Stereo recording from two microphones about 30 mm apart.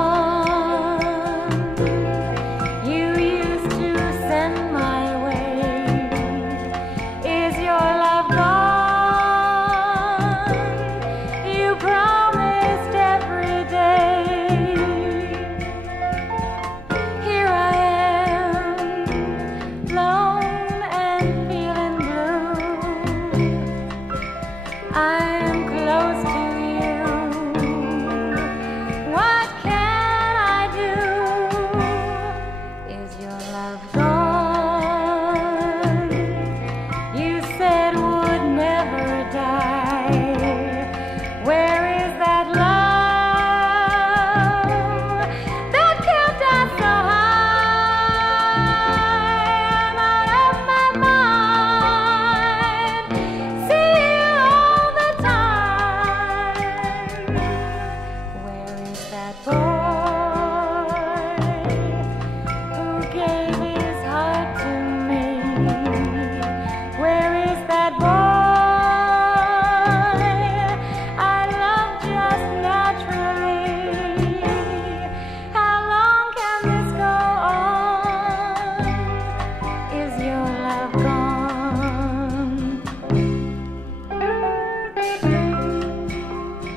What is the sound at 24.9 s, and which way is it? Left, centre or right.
Music, centre.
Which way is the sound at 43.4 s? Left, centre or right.
Centre.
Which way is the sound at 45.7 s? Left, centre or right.
Centre.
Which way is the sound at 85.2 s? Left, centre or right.
Left.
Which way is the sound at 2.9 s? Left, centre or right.
Centre.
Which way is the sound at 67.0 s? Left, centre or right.
Centre.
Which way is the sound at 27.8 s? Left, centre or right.
Left.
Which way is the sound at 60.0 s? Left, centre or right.
Centre.